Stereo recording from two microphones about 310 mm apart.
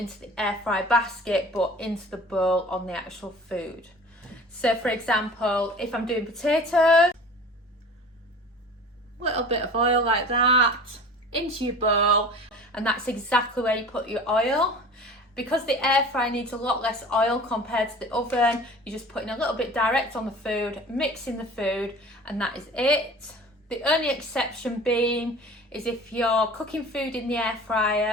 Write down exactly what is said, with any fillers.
into the air fry basket, but into the bowl on the actual food. So for example, if I'm doing potatoes, a little bit of oil like that into your bowl, and that's exactly where you put your oil. Because the air fryer needs a lot less oil compared to the oven, you're just putting a little bit direct on the food, mixing the food, and that is it. The only exception being is if you're cooking food in the air fryer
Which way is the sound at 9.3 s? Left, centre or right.
Centre.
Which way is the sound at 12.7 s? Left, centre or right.
Centre.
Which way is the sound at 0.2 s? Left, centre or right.
Centre.